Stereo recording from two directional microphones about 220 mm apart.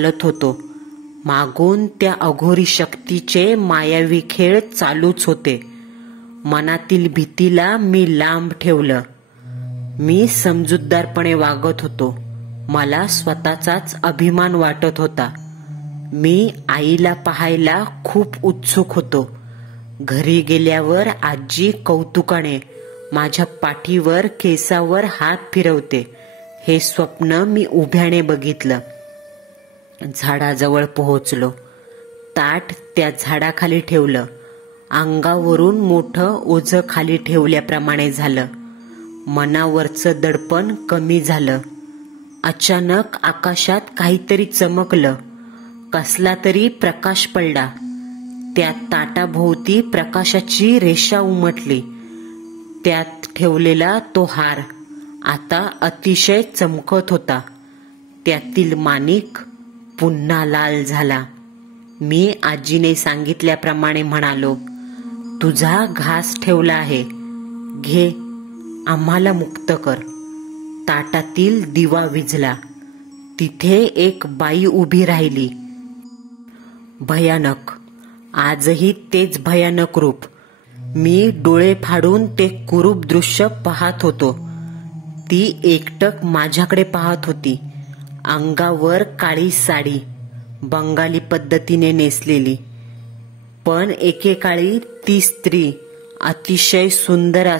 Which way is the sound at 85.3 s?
55° right (ahead or behind).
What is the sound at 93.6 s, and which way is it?
A woman's voice, 55° right (ahead or behind).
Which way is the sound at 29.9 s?
55° right (ahead or behind).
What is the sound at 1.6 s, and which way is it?
A woman's voice, 40° right (ahead or behind).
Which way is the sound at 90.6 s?
55° right (ahead or behind).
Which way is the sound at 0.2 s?
45° right (ahead or behind).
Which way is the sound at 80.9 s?
50° right (ahead or behind).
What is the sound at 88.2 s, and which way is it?
Music, 55° right (ahead or behind).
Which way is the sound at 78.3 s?
55° right (ahead or behind).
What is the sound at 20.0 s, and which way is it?
A woman's voice, 55° right (ahead or behind).